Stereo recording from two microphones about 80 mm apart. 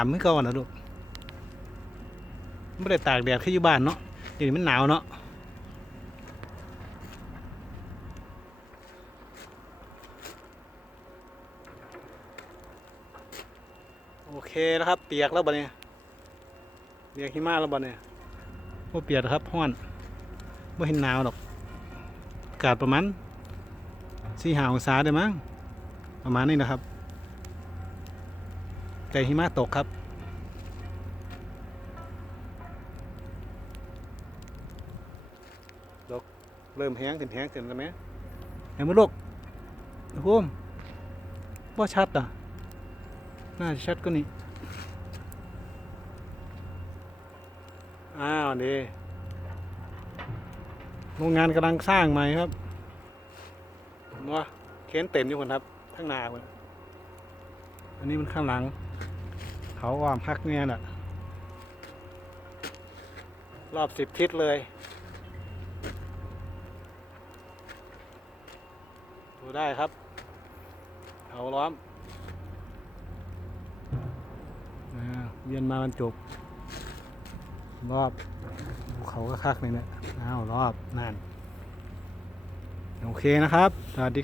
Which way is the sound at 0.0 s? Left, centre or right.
Centre.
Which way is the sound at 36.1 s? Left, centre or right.
Centre.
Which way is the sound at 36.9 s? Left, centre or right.
Right.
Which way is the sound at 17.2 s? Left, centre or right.
Right.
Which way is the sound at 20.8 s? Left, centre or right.
Centre.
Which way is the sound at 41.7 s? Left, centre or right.
Centre.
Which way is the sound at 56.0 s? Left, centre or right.
Left.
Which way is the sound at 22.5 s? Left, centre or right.
Centre.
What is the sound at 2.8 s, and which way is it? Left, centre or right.
Speech, centre.